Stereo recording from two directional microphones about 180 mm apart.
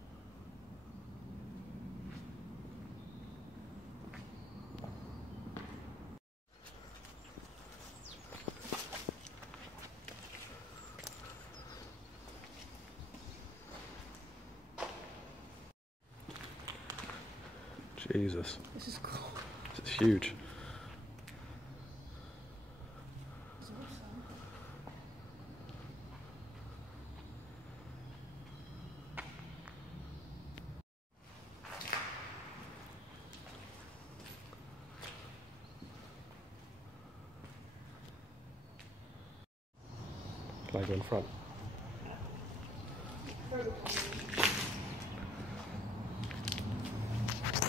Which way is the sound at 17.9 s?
5° left (ahead or behind).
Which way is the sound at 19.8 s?
Centre (ahead or behind).